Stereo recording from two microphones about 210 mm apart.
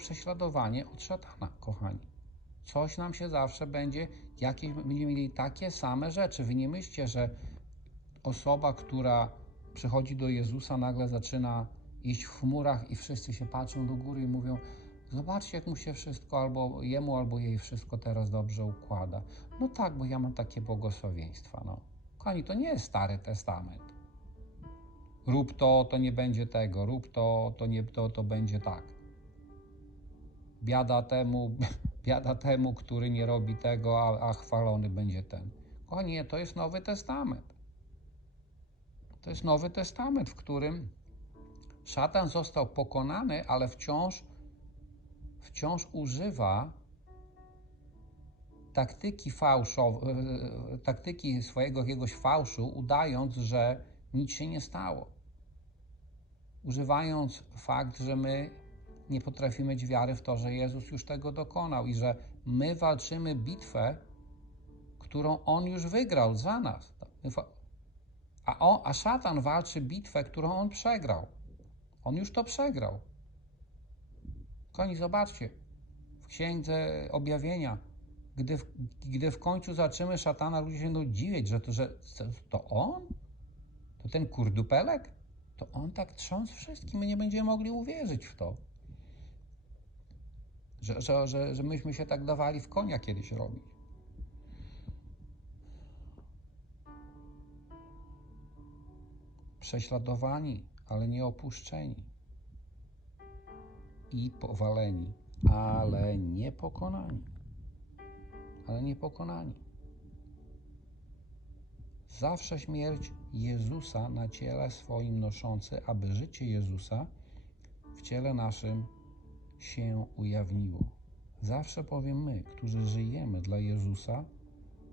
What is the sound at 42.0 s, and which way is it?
Speech, 55° left (ahead or behind).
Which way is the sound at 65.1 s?
50° left (ahead or behind).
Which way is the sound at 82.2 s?
55° left (ahead or behind).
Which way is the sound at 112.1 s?
50° left (ahead or behind).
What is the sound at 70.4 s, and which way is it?
Speech, 50° left (ahead or behind).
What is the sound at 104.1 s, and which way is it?
Speech, 50° left (ahead or behind).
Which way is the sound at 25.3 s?
50° left (ahead or behind).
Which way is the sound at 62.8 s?
55° left (ahead or behind).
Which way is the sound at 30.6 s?
50° left (ahead or behind).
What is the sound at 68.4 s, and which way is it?
Speech, 50° left (ahead or behind).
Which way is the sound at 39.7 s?
50° left (ahead or behind).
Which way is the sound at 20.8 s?
50° left (ahead or behind).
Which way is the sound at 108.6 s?
50° left (ahead or behind).